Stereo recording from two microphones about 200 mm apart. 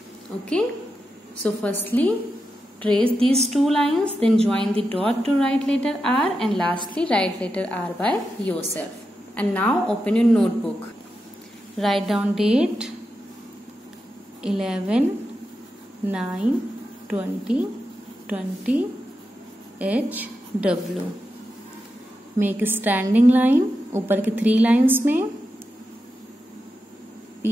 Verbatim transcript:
Okay. So firstly, trace these two lines, then join the dot to write letter R, and lastly write letter R by yourself. And now open your notebook. Write down date eleven nine twenty twenty H W. Make a standing line ऊपर के three lines में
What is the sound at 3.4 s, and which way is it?
A woman's voice, centre (ahead or behind).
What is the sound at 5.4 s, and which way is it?
A woman's voice, 5° left (ahead or behind).